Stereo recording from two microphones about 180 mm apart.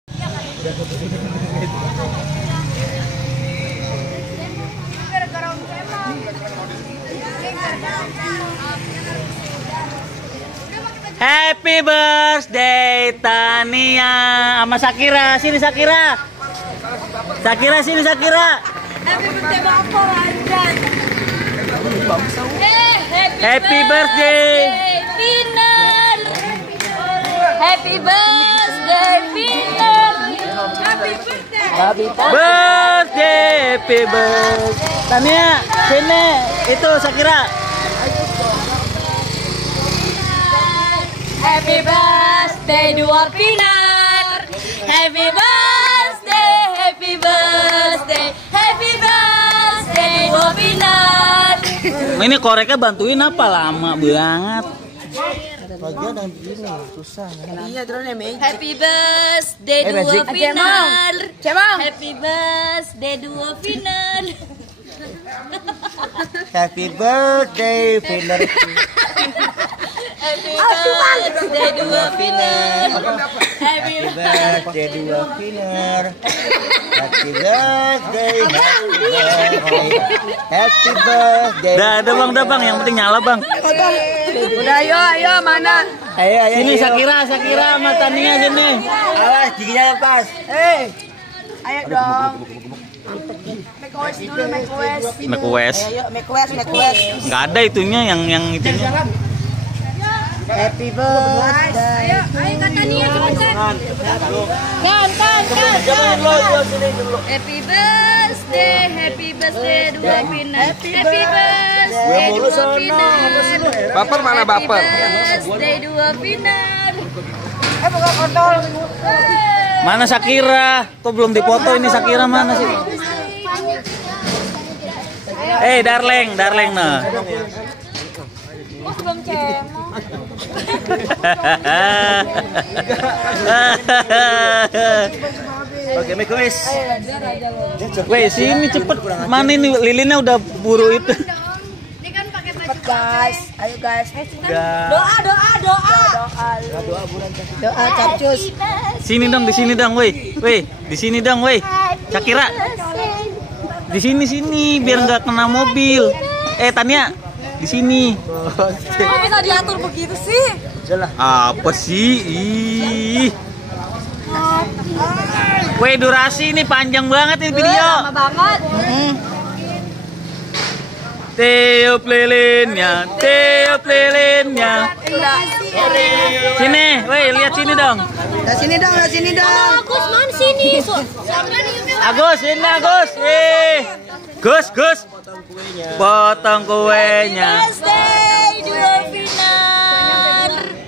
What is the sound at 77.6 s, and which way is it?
Speech, 30° right (ahead or behind).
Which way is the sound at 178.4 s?
45° right (ahead or behind).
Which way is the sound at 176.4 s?
5° left (ahead or behind).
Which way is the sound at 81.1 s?
25° right (ahead or behind).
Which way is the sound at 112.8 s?
55° left (ahead or behind).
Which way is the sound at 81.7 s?
15° left (ahead or behind).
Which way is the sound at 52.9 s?
25° left (ahead or behind).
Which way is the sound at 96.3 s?
30° left (ahead or behind).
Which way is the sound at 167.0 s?
Centre (ahead or behind).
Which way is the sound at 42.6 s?
20° left (ahead or behind).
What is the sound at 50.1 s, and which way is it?
Music, centre (ahead or behind).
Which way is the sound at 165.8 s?
Centre (ahead or behind).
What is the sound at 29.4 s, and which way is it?
Music, 5° left (ahead or behind).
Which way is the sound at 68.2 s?
50° right (ahead or behind).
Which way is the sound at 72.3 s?
30° right (ahead or behind).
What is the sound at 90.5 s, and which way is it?
Speech, centre (ahead or behind).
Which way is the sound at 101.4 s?
60° right (ahead or behind).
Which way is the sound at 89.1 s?
40° right (ahead or behind).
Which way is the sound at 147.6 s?
20° left (ahead or behind).